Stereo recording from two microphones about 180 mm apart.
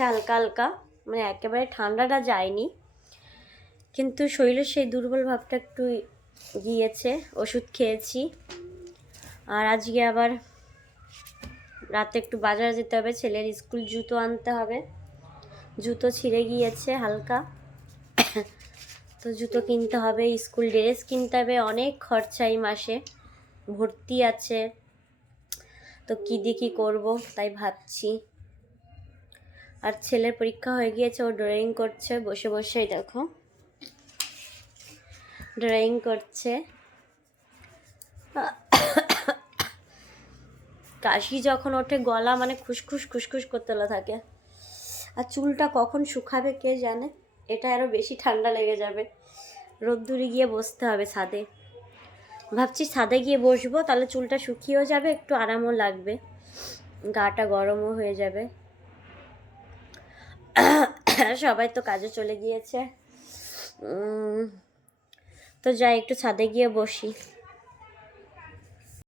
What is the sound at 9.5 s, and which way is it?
A woman's voice, 5° right (ahead or behind).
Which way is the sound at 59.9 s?
Centre (ahead or behind).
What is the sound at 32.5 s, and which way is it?
Speech, 20° left (ahead or behind).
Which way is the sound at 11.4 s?
35° right (ahead or behind).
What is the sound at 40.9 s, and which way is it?
A woman's voice, 10° right (ahead or behind).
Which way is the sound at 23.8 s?
10° right (ahead or behind).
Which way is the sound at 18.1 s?
5° right (ahead or behind).